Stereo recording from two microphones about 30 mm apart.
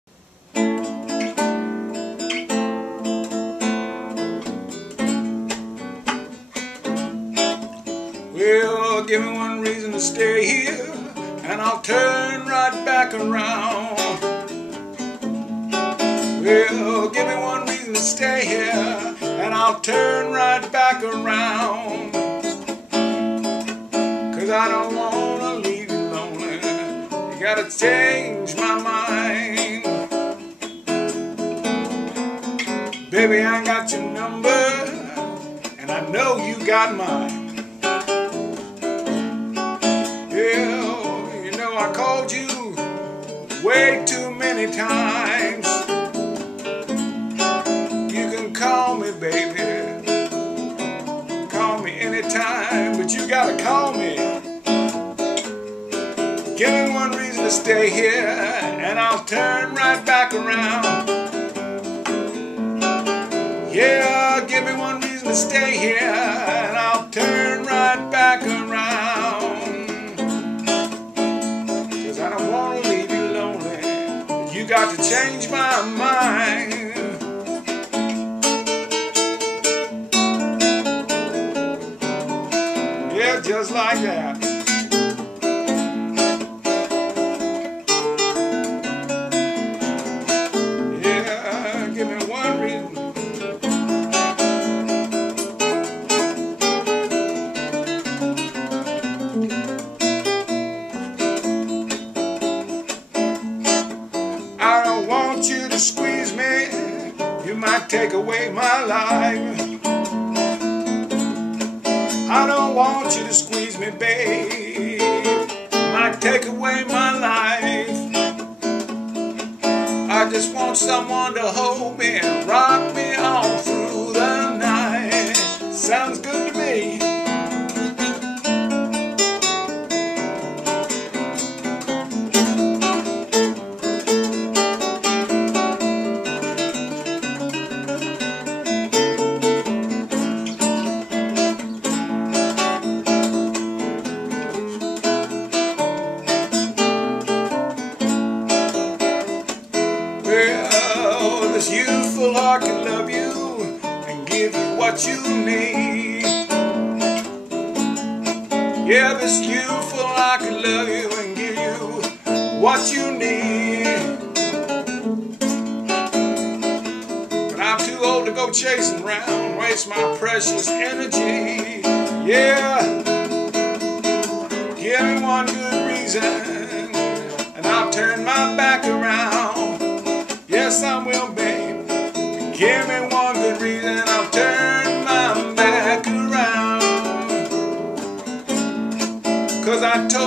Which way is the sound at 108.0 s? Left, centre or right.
Centre.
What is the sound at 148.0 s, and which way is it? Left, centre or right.
Music, left.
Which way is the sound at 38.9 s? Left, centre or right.
Centre.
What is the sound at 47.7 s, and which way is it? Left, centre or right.
Music, left.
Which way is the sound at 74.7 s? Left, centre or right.
Centre.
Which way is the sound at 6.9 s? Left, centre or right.
Centre.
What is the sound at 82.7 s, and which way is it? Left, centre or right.
Music, centre.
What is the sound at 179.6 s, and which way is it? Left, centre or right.
Music, left.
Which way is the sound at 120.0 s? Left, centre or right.
Centre.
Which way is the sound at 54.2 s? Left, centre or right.
Left.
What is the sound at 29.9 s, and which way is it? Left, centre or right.
Music, left.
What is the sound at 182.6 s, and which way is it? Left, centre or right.
Music, centre.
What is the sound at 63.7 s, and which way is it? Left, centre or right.
Music, centre.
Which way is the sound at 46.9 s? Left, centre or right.
Left.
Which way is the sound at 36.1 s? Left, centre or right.
Centre.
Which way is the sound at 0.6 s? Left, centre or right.
Left.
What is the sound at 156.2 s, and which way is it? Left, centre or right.
Music, left.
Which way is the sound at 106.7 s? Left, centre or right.
Left.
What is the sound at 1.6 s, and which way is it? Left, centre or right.
Music, centre.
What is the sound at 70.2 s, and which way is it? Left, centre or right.
Music, left.